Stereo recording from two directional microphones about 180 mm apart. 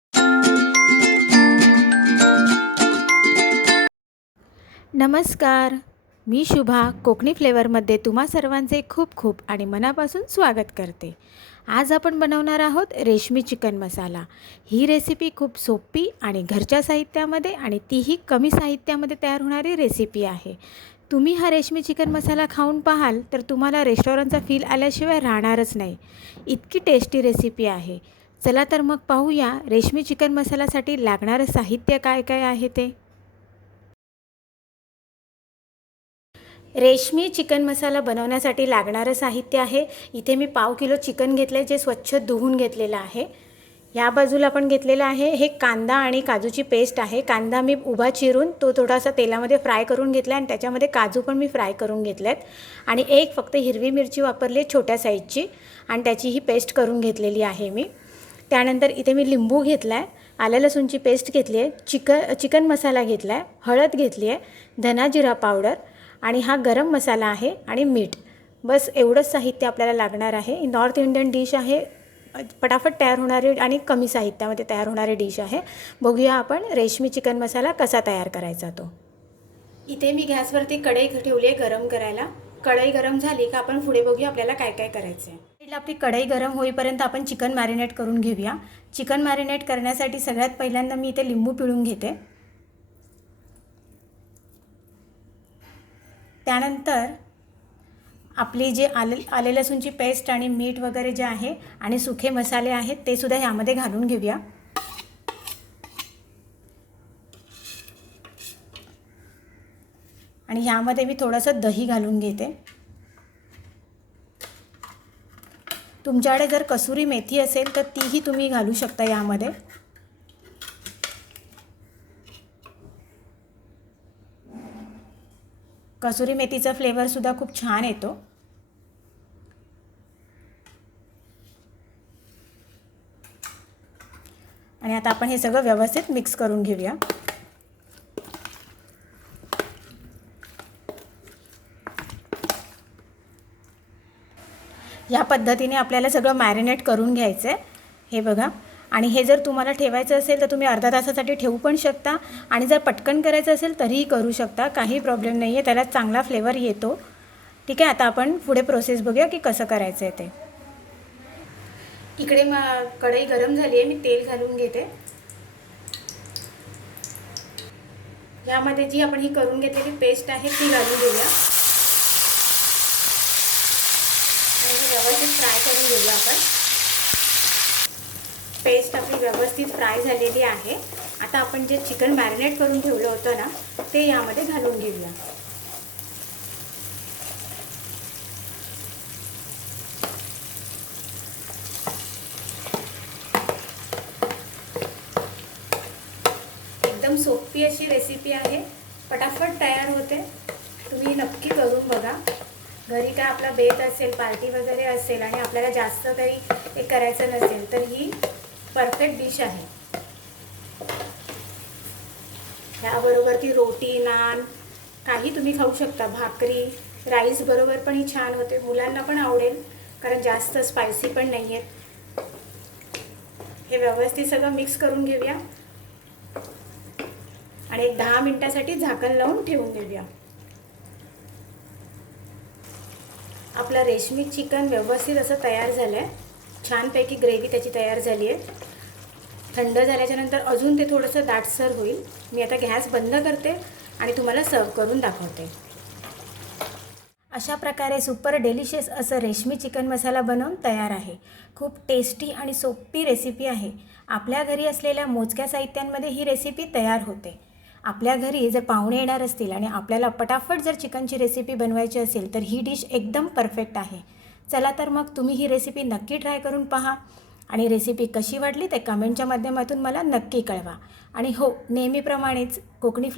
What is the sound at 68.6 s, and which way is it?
A woman's voice, 5° left (ahead or behind).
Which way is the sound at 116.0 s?
20° left (ahead or behind).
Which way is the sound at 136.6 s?
15° left (ahead or behind).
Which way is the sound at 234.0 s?
50° right (ahead or behind).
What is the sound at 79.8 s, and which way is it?
A woman's voice, 45° right (ahead or behind).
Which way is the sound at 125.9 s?
25° left (ahead or behind).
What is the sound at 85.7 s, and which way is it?
A woman's voice, 5° left (ahead or behind).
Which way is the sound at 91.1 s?
15° left (ahead or behind).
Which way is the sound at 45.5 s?
Centre (ahead or behind).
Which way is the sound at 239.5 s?
50° right (ahead or behind).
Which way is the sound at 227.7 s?
50° right (ahead or behind).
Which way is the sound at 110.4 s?
20° left (ahead or behind).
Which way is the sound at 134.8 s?
20° left (ahead or behind).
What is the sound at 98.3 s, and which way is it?
A woman's voice, 20° left (ahead or behind).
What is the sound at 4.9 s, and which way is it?
A woman's voice, 55° left (ahead or behind).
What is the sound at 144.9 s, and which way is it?
A woman's voice, 5° left (ahead or behind).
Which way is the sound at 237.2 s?
50° right (ahead or behind).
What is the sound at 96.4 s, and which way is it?
A woman's voice, 15° left (ahead or behind).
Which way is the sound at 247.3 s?
10° left (ahead or behind).